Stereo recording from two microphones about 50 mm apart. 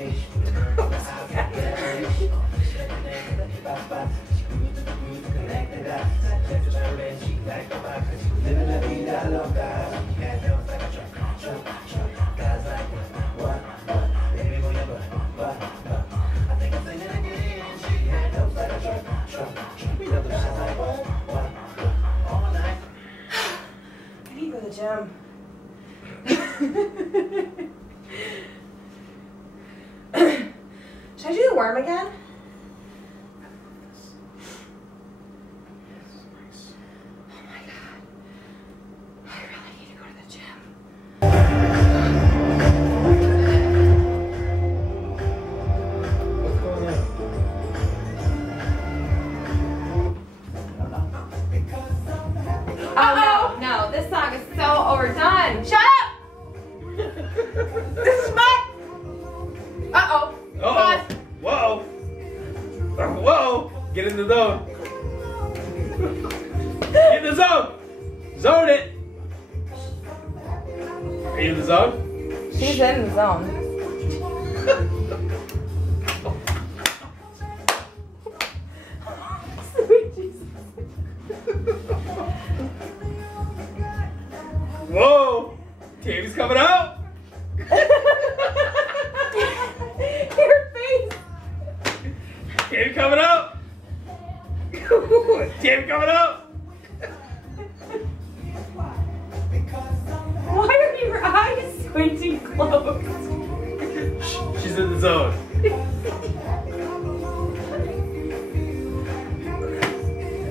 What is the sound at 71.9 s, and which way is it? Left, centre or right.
Music, centre.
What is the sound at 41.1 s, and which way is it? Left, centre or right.
Music, centre.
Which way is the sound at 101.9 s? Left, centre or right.
Left.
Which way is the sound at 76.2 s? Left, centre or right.
Left.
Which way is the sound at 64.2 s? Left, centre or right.
Left.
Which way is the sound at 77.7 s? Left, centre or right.
Centre.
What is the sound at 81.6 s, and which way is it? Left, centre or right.
Chuckle, centre.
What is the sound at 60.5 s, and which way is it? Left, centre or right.
Music, left.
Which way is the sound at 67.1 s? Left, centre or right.
Left.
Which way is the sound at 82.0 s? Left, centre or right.
Centre.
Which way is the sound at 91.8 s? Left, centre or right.
Centre.